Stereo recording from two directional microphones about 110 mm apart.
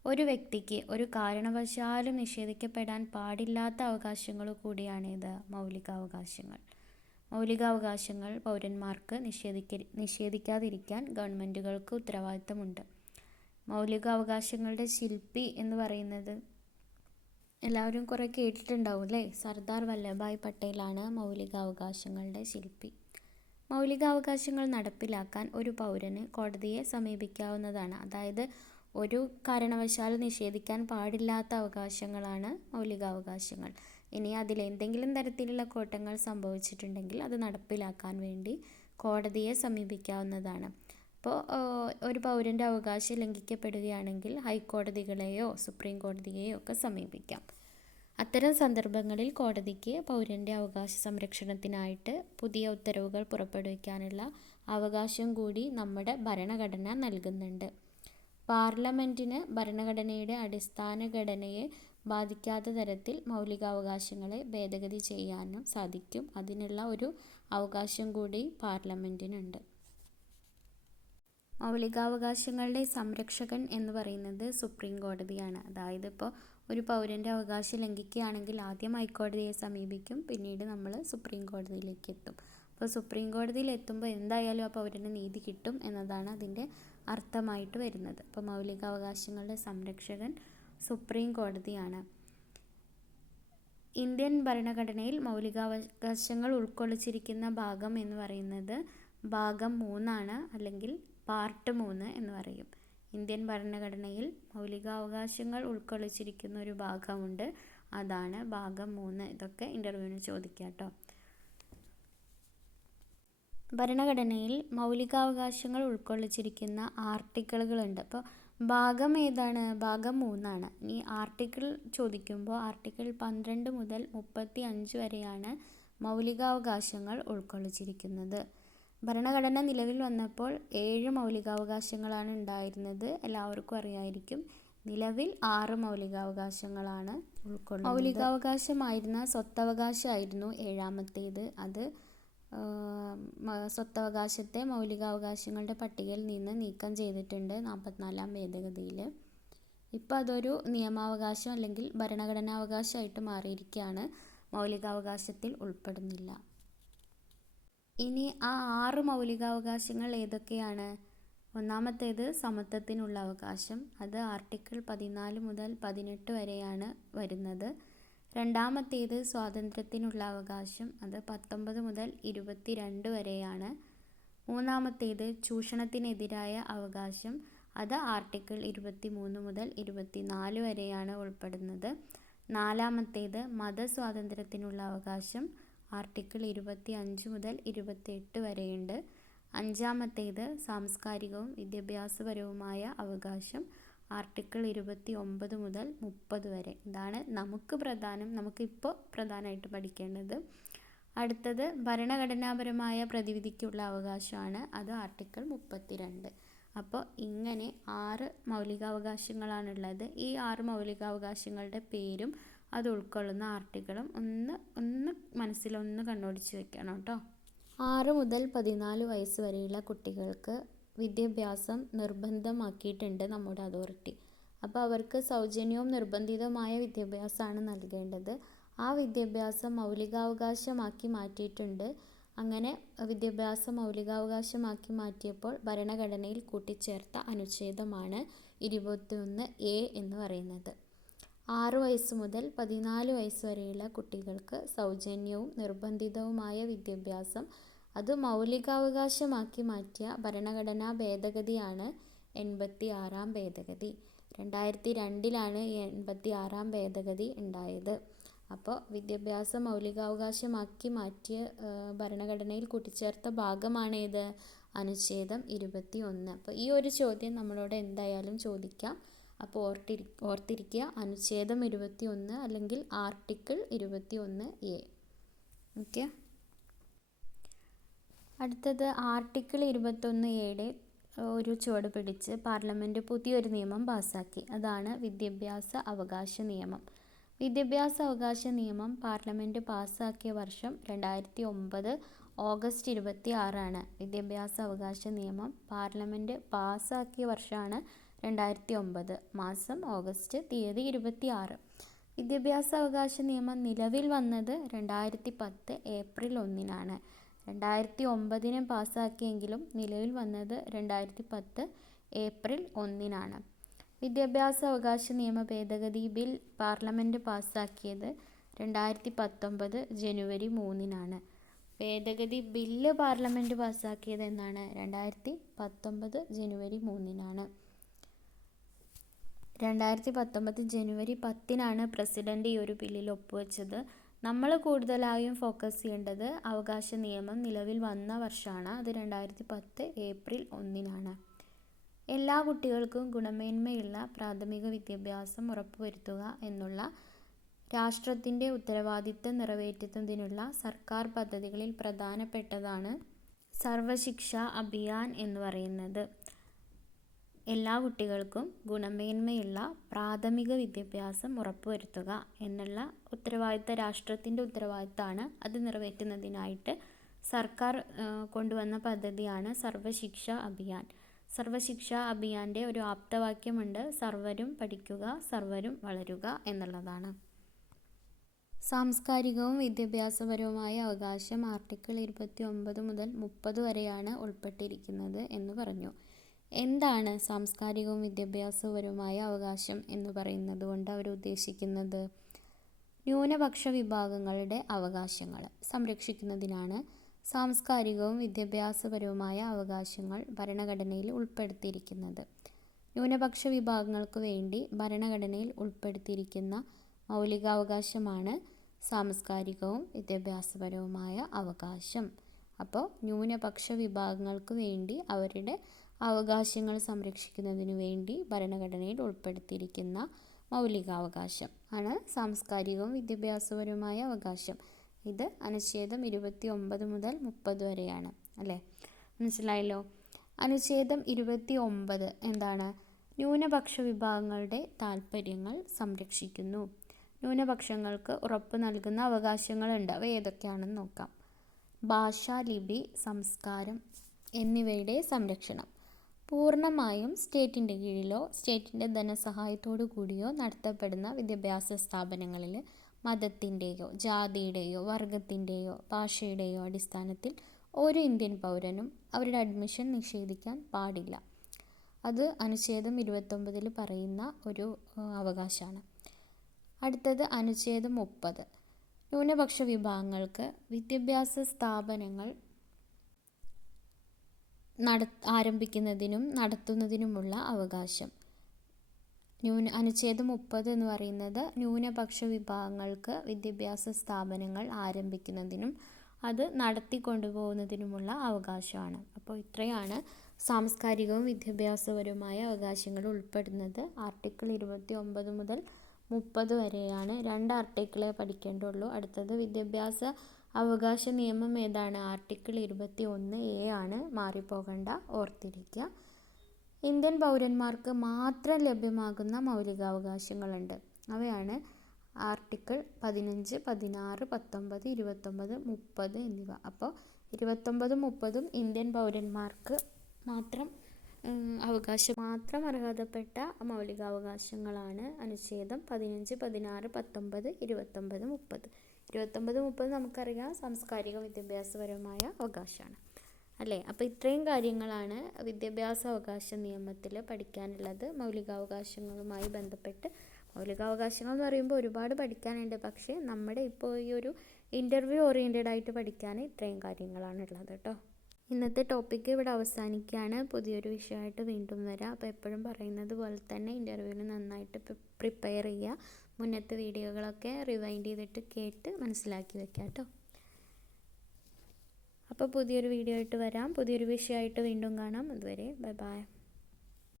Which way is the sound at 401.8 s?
35° left (ahead or behind).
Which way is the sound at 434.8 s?
45° left (ahead or behind).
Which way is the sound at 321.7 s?
50° left (ahead or behind).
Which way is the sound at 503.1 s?
25° left (ahead or behind).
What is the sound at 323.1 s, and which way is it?
A woman's voice, centre (ahead or behind).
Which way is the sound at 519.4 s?
25° left (ahead or behind).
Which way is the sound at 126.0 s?
30° left (ahead or behind).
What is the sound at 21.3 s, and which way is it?
Speech, 55° left (ahead or behind).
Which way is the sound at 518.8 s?
45° left (ahead or behind).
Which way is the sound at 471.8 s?
40° left (ahead or behind).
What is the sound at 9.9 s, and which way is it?
A woman's voice, 35° left (ahead or behind).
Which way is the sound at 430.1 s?
30° left (ahead or behind).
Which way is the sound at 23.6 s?
30° left (ahead or behind).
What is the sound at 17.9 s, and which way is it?
A woman's voice, 25° left (ahead or behind).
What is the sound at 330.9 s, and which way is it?
A woman's voice, 30° left (ahead or behind).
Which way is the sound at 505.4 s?
35° left (ahead or behind).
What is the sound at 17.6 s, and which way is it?
A woman's voice, 35° left (ahead or behind).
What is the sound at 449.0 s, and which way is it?
Speech, 40° left (ahead or behind).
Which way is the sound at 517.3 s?
30° left (ahead or behind).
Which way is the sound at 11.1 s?
10° left (ahead or behind).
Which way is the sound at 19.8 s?
20° left (ahead or behind).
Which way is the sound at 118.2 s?
15° left (ahead or behind).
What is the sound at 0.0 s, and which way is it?
A woman's voice, 10° left (ahead or behind).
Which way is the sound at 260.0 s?
45° left (ahead or behind).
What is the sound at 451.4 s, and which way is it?
A woman's voice, 45° left (ahead or behind).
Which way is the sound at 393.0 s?
25° left (ahead or behind).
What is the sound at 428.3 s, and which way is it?
A woman's voice, 25° left (ahead or behind).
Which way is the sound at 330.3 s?
40° left (ahead or behind).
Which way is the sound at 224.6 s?
35° left (ahead or behind).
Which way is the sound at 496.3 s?
40° left (ahead or behind).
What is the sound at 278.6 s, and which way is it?
A woman's voice, 5° left (ahead or behind).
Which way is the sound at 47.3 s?
25° left (ahead or behind).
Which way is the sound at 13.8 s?
15° left (ahead or behind).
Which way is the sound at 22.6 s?
35° left (ahead or behind).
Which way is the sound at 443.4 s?
35° left (ahead or behind).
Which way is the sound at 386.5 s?
45° left (ahead or behind).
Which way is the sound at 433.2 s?
20° left (ahead or behind).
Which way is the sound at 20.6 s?
50° left (ahead or behind).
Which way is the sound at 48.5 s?
85° left.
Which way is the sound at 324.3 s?
50° left (ahead or behind).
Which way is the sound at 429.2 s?
5° left (ahead or behind).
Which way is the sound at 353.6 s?
25° left (ahead or behind).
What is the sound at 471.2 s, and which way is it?
A woman's voice, 20° left (ahead or behind).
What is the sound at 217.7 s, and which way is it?
A woman's voice, 40° left (ahead or behind).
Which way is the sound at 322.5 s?
40° left (ahead or behind).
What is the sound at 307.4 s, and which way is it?
A woman's voice, 15° left (ahead or behind).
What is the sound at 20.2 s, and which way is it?
A woman's voice, 35° left (ahead or behind).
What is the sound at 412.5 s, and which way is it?
Speech, 30° left (ahead or behind).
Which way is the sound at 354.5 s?
20° left (ahead or behind).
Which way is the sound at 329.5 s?
20° left (ahead or behind).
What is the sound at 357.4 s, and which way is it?
A woman's voice, 20° left (ahead or behind).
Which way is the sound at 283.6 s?
20° left (ahead or behind).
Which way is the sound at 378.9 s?
35° left (ahead or behind).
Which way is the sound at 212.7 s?
15° left (ahead or behind).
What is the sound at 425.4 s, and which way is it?
A woman's voice, 25° left (ahead or behind).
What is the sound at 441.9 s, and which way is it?
Speech, 35° left (ahead or behind).